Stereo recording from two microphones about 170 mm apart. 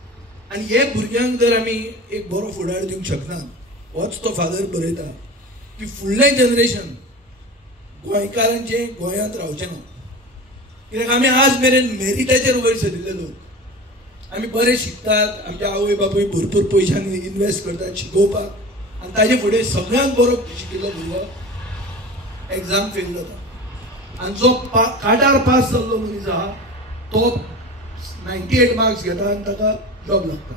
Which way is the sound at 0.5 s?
90° right.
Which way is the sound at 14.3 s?
75° right (ahead or behind).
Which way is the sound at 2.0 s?
60° right (ahead or behind).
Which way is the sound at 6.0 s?
60° right (ahead or behind).